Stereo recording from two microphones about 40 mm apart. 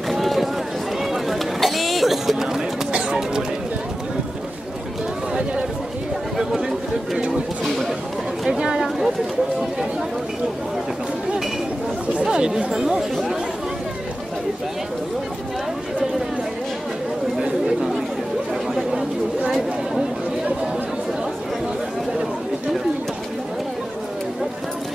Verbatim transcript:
Allez. Elle vient à la route. C'est ça, elle est vraiment.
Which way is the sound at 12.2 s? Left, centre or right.
Right.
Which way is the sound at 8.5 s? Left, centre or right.
Right.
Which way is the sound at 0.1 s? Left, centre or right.
Centre.